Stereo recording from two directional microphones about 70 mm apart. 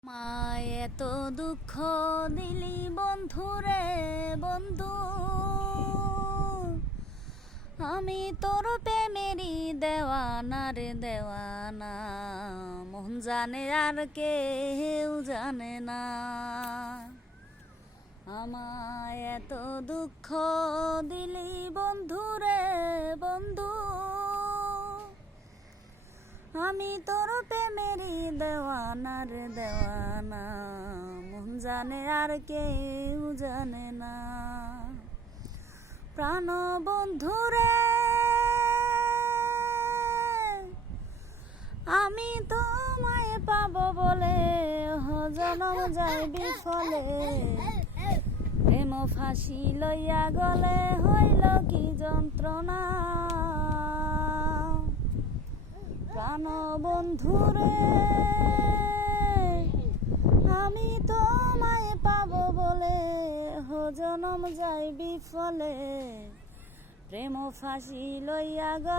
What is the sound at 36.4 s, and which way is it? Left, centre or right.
Female singing, right.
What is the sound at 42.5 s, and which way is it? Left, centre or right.
Female singing, right.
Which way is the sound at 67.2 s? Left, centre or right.
Right.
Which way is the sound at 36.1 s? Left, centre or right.
Right.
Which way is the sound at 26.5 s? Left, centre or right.
Right.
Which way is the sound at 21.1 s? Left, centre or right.
Right.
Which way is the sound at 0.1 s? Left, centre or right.
Centre.